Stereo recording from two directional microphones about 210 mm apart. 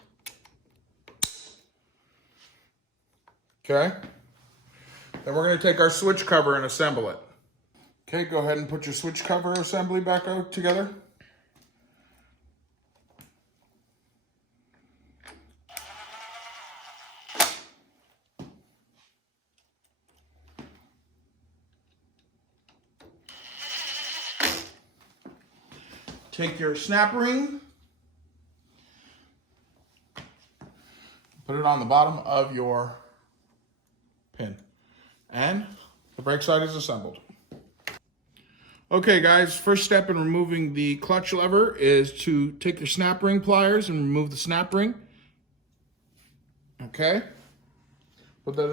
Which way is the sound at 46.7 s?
30° right (ahead or behind).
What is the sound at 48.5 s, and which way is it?
Speech, 15° right (ahead or behind).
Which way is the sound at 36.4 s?
30° right (ahead or behind).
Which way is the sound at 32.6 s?
50° right (ahead or behind).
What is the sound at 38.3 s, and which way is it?
Speech, 40° right (ahead or behind).